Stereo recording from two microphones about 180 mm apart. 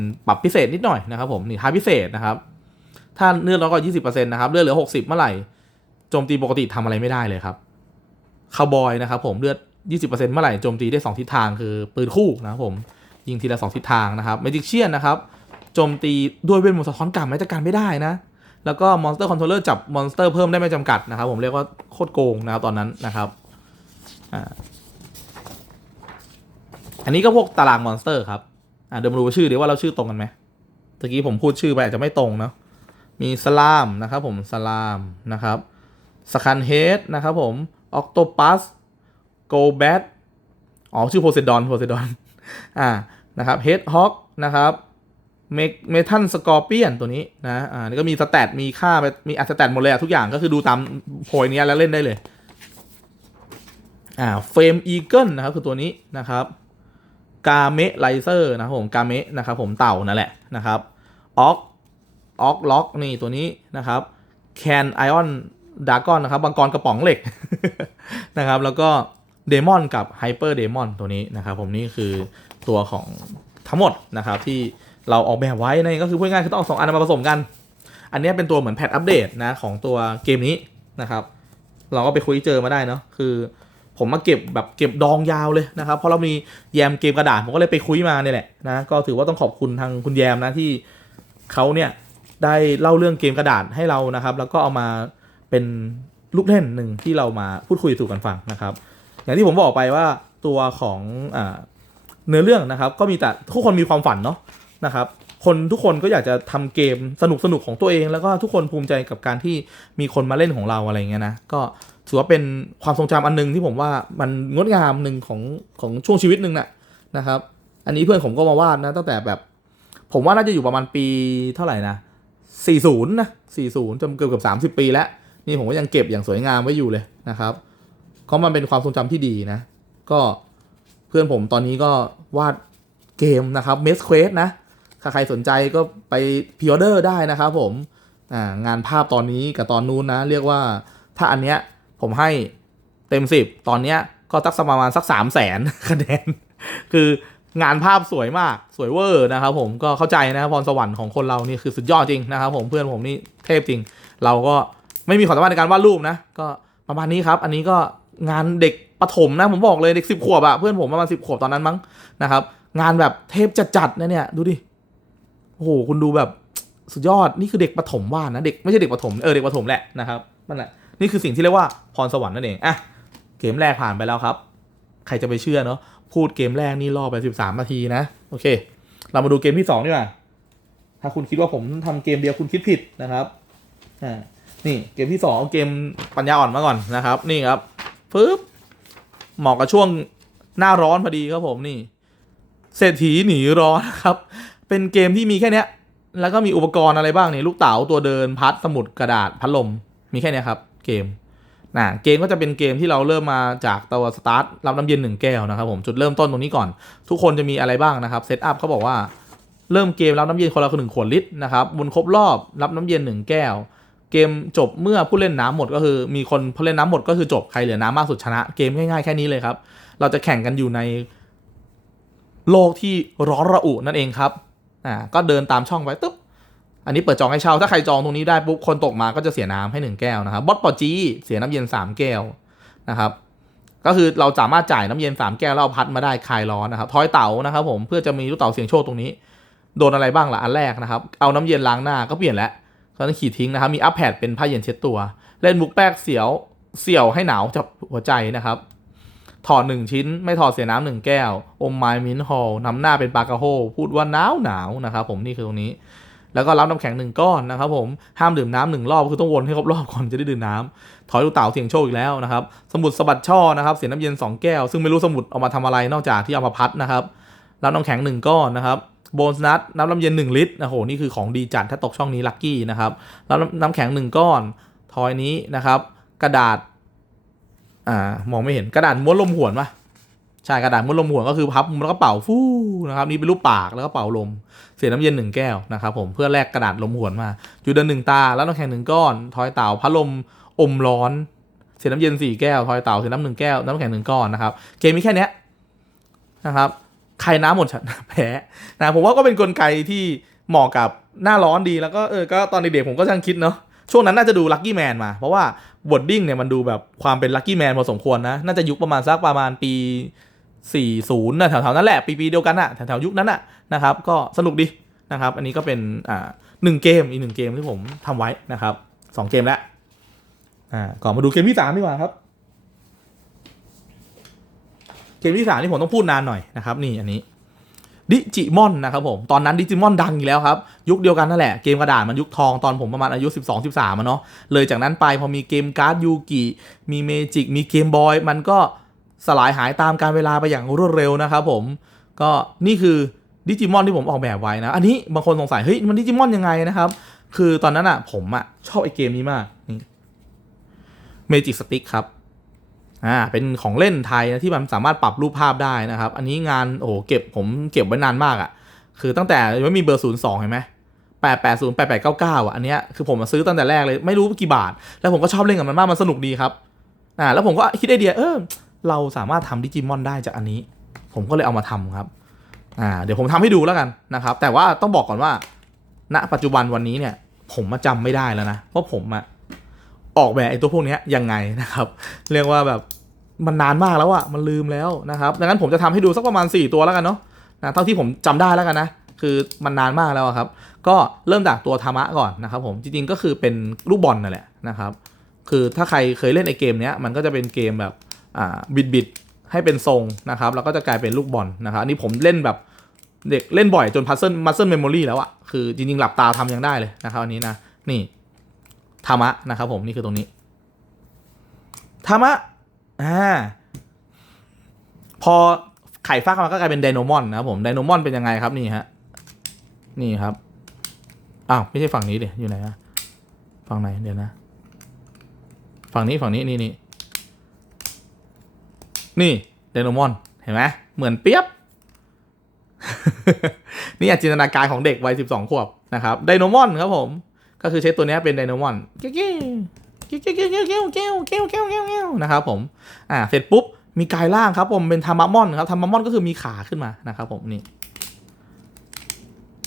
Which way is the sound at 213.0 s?
5° left (ahead or behind).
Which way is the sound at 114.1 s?
15° right (ahead or behind).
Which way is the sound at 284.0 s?
Centre (ahead or behind).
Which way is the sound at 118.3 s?
30° right (ahead or behind).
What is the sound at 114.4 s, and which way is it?
A man's voice, 25° right (ahead or behind).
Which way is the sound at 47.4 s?
Centre (ahead or behind).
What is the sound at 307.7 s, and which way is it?
Speech, centre (ahead or behind).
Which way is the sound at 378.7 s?
10° right (ahead or behind).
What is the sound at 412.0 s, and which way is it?
Speech, centre (ahead or behind).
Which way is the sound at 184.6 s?
15° right (ahead or behind).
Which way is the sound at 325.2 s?
20° right (ahead or behind).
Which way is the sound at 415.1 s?
Centre (ahead or behind).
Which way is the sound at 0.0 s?
Centre (ahead or behind).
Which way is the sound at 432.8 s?
Centre (ahead or behind).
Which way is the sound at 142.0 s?
Centre (ahead or behind).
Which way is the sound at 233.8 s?
Centre (ahead or behind).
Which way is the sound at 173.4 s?
15° right (ahead or behind).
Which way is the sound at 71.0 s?
5° left (ahead or behind).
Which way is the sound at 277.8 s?
Centre (ahead or behind).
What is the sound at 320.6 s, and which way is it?
Speech, 20° right (ahead or behind).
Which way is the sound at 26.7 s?
5° left (ahead or behind).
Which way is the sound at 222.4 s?
Centre (ahead or behind).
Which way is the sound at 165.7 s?
Centre (ahead or behind).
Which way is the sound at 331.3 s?
Centre (ahead or behind).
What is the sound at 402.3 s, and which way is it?
Speech, 5° right (ahead or behind).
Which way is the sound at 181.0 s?
20° right (ahead or behind).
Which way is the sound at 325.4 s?
5° right (ahead or behind).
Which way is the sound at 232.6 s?
Centre (ahead or behind).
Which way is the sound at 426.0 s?
5° right (ahead or behind).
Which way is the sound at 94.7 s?
5° right (ahead or behind).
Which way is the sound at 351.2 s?
5° right (ahead or behind).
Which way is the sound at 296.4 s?
Centre (ahead or behind).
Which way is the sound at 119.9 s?
10° right (ahead or behind).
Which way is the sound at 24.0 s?
Centre (ahead or behind).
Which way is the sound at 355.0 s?
Centre (ahead or behind).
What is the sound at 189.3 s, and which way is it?
Speech, centre (ahead or behind).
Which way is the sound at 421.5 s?
Centre (ahead or behind).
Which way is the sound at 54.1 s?
5° left (ahead or behind).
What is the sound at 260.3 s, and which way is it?
Speech, 5° left (ahead or behind).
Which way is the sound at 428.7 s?
10° right (ahead or behind).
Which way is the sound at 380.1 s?
Centre (ahead or behind).